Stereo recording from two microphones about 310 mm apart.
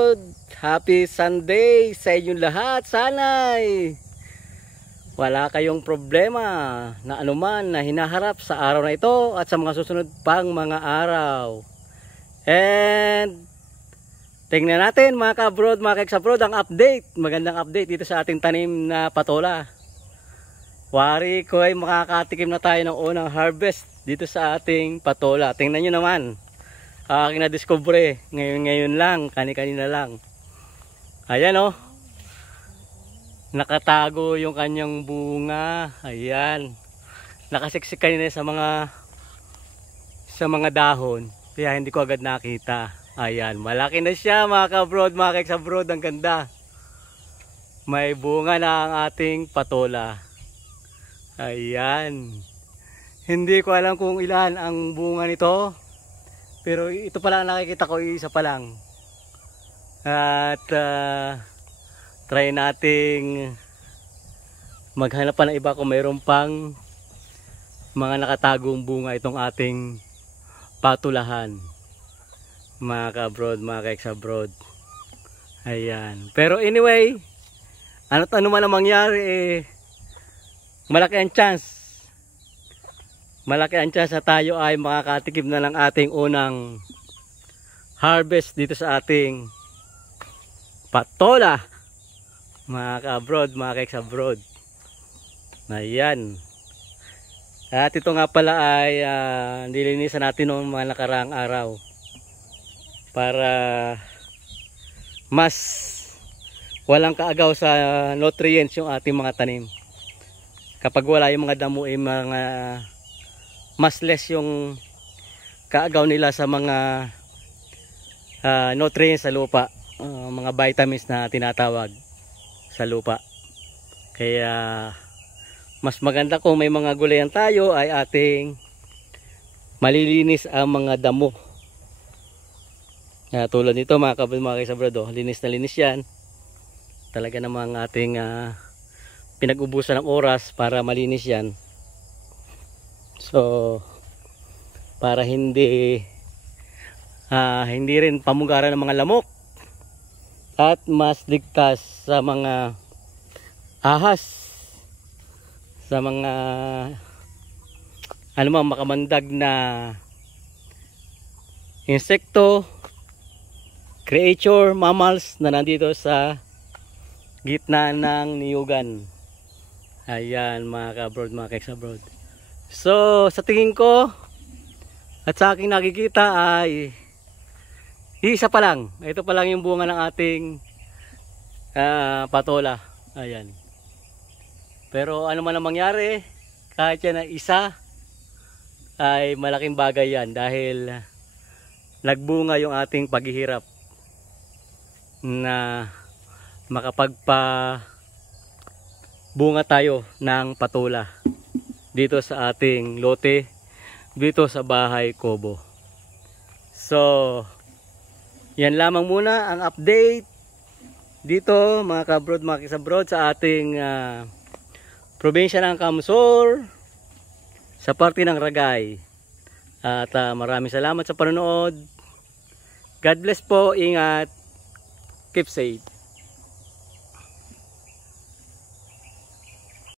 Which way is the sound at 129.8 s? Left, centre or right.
Centre.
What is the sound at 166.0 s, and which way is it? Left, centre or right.
Cricket, right.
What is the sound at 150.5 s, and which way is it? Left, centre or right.
Speech, centre.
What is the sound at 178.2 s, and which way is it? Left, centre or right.
Speech, centre.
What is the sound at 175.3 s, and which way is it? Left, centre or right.
Speech, centre.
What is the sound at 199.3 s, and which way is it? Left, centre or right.
Speech, centre.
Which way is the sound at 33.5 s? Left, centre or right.
Centre.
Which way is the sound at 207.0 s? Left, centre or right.
Centre.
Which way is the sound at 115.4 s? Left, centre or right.
Centre.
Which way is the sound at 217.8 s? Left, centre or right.
Centre.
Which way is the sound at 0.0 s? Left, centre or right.
Centre.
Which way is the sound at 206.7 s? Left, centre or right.
Centre.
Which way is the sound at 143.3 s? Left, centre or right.
Right.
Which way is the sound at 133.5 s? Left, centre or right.
Centre.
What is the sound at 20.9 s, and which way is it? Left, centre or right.
A man's voice, centre.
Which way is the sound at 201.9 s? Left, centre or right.
Centre.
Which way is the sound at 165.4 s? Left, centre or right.
Right.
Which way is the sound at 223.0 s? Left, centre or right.
Centre.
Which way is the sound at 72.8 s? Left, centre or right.
Centre.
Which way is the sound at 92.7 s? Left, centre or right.
Centre.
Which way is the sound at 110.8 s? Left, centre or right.
Centre.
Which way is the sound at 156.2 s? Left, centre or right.
Centre.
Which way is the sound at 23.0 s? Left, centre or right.
Centre.